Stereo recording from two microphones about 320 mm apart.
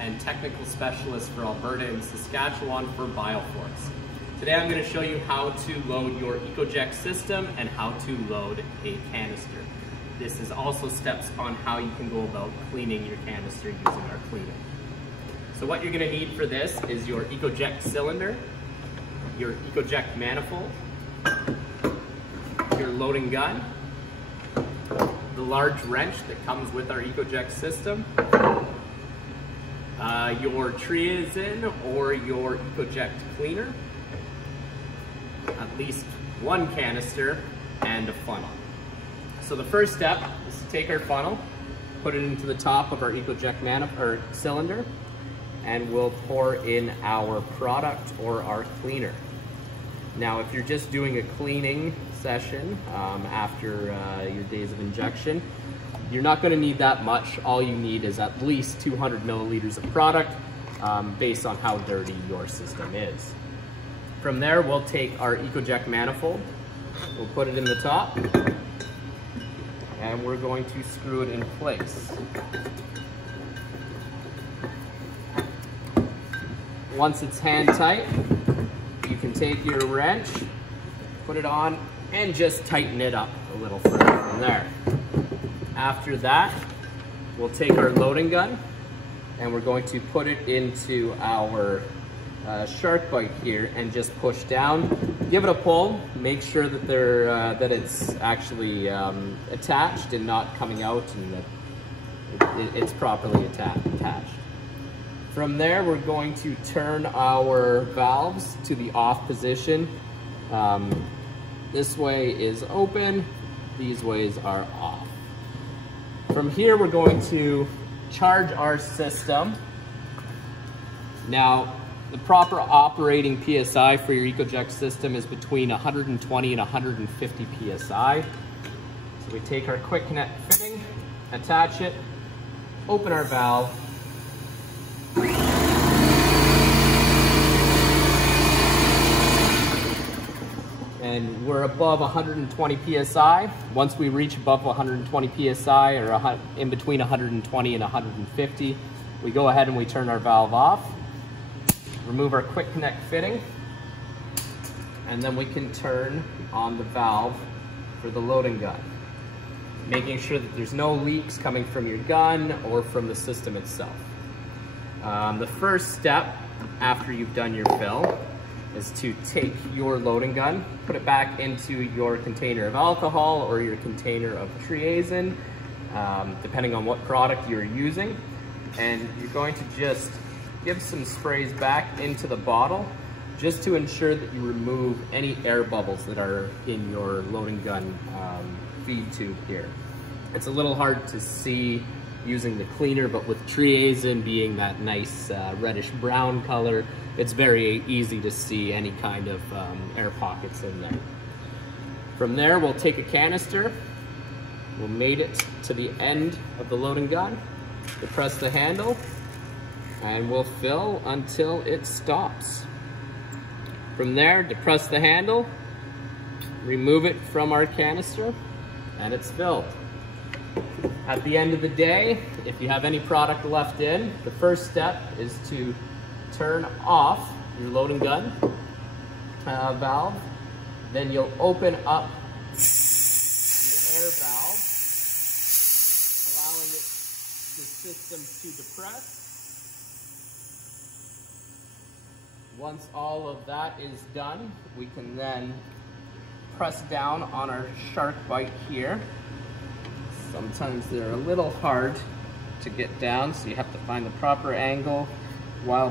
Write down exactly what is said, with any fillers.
and technical specialist for Alberta and Saskatchewan for BioForce. Today I'm going to show you how to load your EcoJect system and how to load a canister. This is also steps on how you can go about cleaning your canister using our cleaner. So what you're going to need for this is your EcoJect cylinder, your EcoJect manifold, your loading gun, the large wrench that comes with our EcoJect system, uh, your Triazin or your EcoJect cleaner, at least one canister, and a funnel. So the first step is to take our funnel, put it into the top of our EcoJect manifold or cylinder, and we'll pour in our product or our cleaner. Now, if you're just doing a cleaning session um, after uh, your days of injection, you're not going to need that much. All you need is at least two hundred milliliters of product um, based on how dirty your system is. From there, we'll take our EcoJect manifold, we'll put it in the top, and we're going to screw it in place. Once it's hand tight, you can take your wrench, put it on, and just tighten it up a little further from there. After that, we'll take our loading gun, and we're going to put it into our uh, shark bite here and just push down. Give it a pull, make sure that, they're, uh, that it's actually um, attached and not coming out, and that it, it, it's properly atta attached. From there, we're going to turn our valves to the off position. Um, this way is open, these ways are off. From here, we're going to charge our system. Now, the proper operating P S I for your EcoJect system is between one hundred twenty and one hundred fifty P S I. So we take our quick connect fitting, attach it, open our valve, and we're above one hundred twenty P S I. Once we reach above one hundred twenty P S I, or in between one hundred twenty and one hundred fifty, we go ahead and we turn our valve off, remove our quick connect fitting, and then we can turn on the valve for the loading gun, making sure that there's no leaks coming from your gun or from the system itself. Um, the first step after you've done your fill is to take your loading gun, put it back into your container of alcohol or your container of Triazin, um, depending on what product you're using. And you're going to just give some sprays back into the bottle just to ensure that you remove any air bubbles that are in your loading gun um, feed tube here. It's a little hard to see using the cleaner, but with Triazin being that nice uh, reddish brown color, it's very easy to see any kind of um, air pockets in there. From there, we'll take a canister, we'll mate it to the end of the loading gun, we'll press the handle, and we'll fill until it stops. From there, depress the handle, remove it from our canister, and it's filled. At the end of the day, if you have any product left in, the first step is to turn off your loading gun uh, valve. Then you'll open up your air valve, allowing it, the system to depress. Once all of that is done, we can then press down on our shark bite here. Sometimes they're a little hard to get down, so you have to find the proper angle while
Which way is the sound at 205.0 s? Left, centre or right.
Centre.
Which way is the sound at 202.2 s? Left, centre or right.
Centre.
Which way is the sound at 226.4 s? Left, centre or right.
Centre.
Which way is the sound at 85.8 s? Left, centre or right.
Centre.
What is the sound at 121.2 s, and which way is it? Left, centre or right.
Speech, centre.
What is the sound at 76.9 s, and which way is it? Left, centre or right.
Speech, centre.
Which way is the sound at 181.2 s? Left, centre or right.
Centre.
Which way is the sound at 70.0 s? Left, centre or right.
Centre.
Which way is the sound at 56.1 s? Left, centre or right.
Centre.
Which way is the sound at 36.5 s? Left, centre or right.
Centre.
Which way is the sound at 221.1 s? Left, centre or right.
Centre.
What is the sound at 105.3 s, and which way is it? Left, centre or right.
Speech, centre.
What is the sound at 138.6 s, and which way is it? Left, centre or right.
Light engine, centre.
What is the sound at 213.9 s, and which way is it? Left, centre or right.
Speech, centre.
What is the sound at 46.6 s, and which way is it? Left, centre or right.
A man's voice, centre.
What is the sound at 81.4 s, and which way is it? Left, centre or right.
Speech, centre.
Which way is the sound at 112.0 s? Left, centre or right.
Centre.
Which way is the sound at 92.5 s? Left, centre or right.
Centre.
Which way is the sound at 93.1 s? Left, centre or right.
Centre.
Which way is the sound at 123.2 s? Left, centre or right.
Centre.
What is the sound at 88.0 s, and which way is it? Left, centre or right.
Speech, centre.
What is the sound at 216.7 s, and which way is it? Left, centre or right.
Speech, centre.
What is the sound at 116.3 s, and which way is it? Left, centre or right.
Speech, centre.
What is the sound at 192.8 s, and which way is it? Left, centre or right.
Speech, centre.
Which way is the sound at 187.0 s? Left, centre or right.
Centre.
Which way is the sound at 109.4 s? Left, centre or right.
Centre.